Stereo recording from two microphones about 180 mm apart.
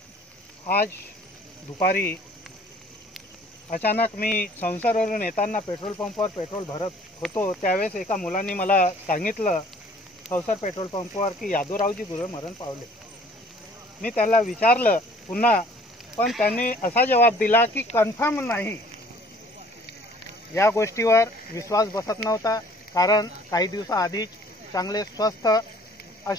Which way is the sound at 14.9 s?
50° left (ahead or behind).